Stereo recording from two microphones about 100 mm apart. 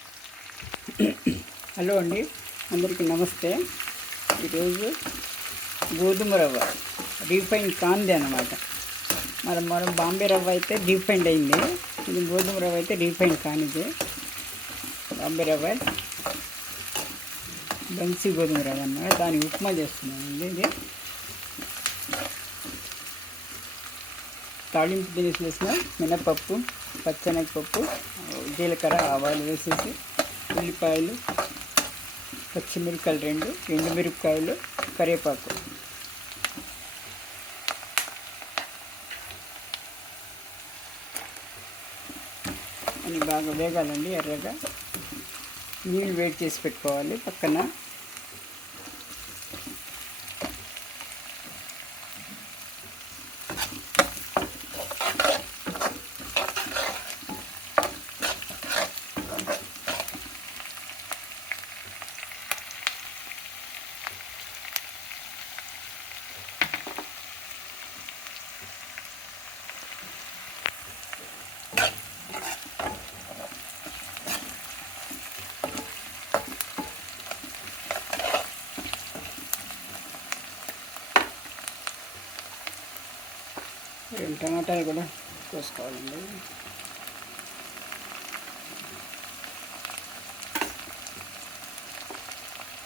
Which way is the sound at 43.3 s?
5° left (ahead or behind).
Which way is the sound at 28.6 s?
15° left (ahead or behind).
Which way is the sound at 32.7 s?
10° left (ahead or behind).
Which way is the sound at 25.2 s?
20° left (ahead or behind).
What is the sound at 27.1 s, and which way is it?
Frying, 20° left (ahead or behind).